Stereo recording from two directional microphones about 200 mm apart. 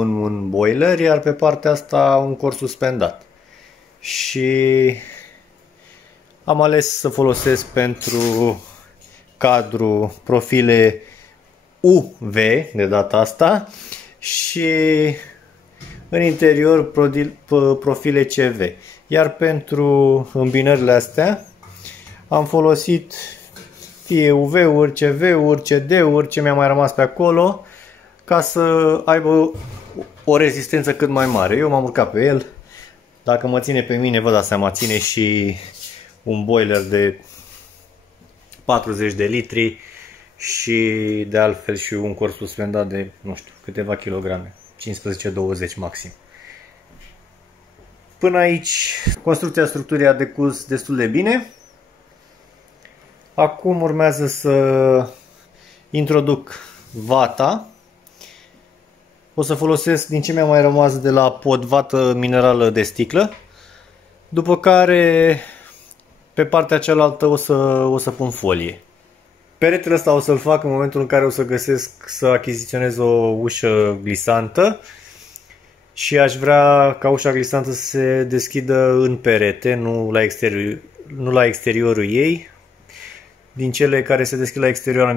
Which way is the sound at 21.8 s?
10° left (ahead or behind).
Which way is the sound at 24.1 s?
15° left (ahead or behind).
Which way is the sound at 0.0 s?
Centre (ahead or behind).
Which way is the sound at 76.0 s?
Centre (ahead or behind).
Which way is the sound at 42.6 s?
15° right (ahead or behind).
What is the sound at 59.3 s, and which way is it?
Speech, centre (ahead or behind).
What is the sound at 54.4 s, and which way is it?
Speech, centre (ahead or behind).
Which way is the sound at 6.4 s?
20° left (ahead or behind).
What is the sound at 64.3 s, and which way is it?
Speech, 5° left (ahead or behind).